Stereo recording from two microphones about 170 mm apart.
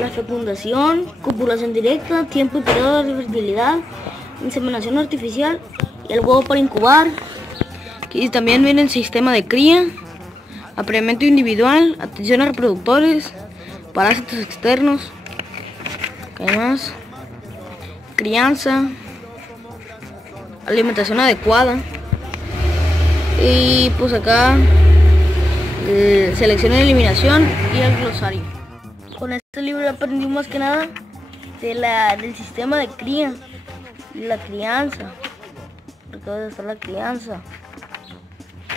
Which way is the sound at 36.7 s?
15° right (ahead or behind).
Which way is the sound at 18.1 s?
Centre (ahead or behind).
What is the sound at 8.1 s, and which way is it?
A woman's voice, 5° right (ahead or behind).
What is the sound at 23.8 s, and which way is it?
Speech, 5° right (ahead or behind).